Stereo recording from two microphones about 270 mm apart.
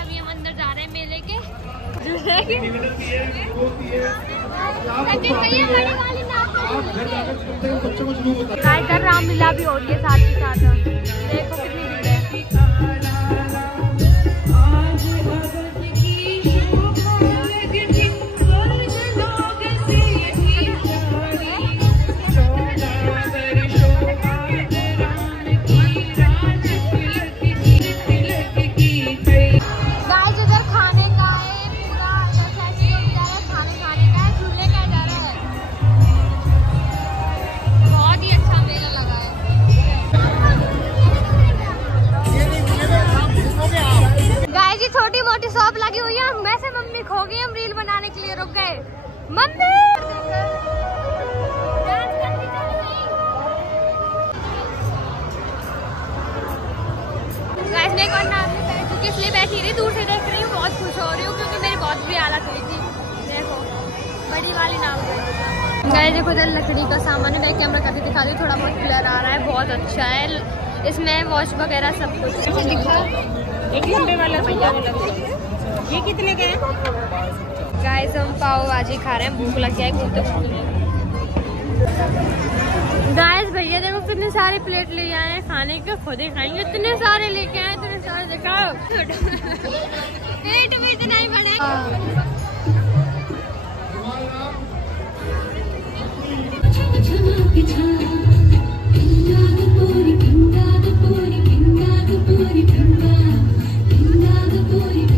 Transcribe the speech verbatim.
अभी हम अंदर जा रहे हैं मेले के। इधर रामलीला भी हो रही है साथ ही साथ। देखो कितनी भीड़ है। छोटी मोटी शॉप लगी हुई है। वैसे मम्मी खो गई, हम रील बनाने के लिए रुक गए। मम्मी गाइस मैं एक बार नाम में बैठ चुकी इसलिए बैठी रही, दूर से देख रही हूँ। बहुत खुश हो रही हूँ क्योंकि मेरी बहुत बुरी हालत हुई थी। देखो बड़ी वाली नाव पे गाइस देखो इधर लकड़ी का सामान है। मैं कैमरा करके दिखा रही हूँ, थोड़ा बहुत क्लियर आ रहा है। बहुत अच्छा है, इसमें वॉच वगैरह सब कुछ दिखा। एक लंबे वाला भैया ये कितने के हैं? गाइस हम पाव भाजी खा रहे हैं, भूख लग गया है घूमते घूमते। गाइस भैया देखो कितने सारे प्लेट ले आए हैं खाने के, खुद ही खाएंगे। इतने सारे लेके आए, इतने सारे दिखाओ। पेट में इतना ही भरा।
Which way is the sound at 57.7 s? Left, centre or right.
Centre.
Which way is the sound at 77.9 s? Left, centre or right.
Centre.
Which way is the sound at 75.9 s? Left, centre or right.
Left.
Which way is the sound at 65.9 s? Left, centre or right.
Centre.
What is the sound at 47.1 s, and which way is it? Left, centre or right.
Speech, centre.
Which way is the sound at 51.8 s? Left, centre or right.
Centre.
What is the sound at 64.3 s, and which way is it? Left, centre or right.
Speech, centre.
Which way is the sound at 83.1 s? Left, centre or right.
Centre.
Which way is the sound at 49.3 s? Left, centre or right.
Centre.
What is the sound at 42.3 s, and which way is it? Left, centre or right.
Music, centre.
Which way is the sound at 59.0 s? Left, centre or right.
Centre.